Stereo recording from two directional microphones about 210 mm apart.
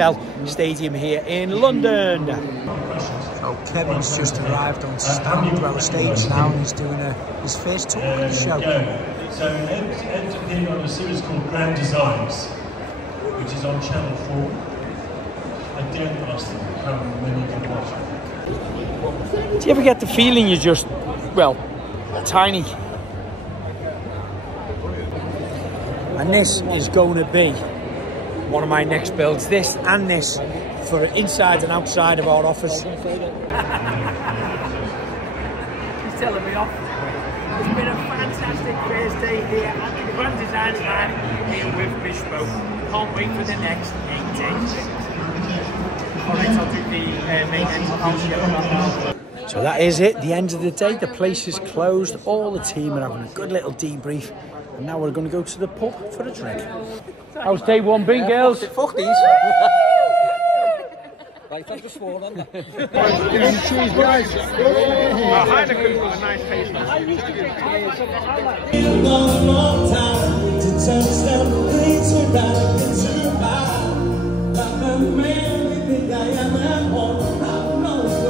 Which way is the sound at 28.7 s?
5° right (ahead or behind).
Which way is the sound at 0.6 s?
Centre (ahead or behind).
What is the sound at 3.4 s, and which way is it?
A man's voice, 15° right (ahead or behind).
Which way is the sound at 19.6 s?
Centre (ahead or behind).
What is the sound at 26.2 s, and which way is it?
Speech, 15° right (ahead or behind).